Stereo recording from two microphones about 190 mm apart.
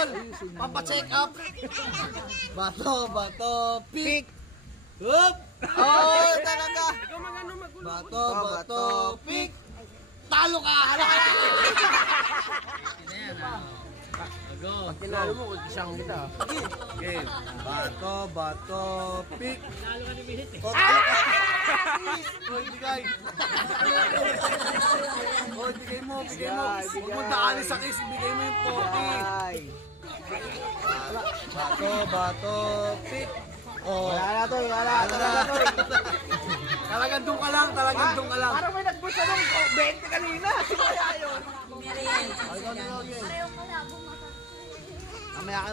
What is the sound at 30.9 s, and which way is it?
Speech, 20° right (ahead or behind).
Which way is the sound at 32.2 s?
5° right (ahead or behind).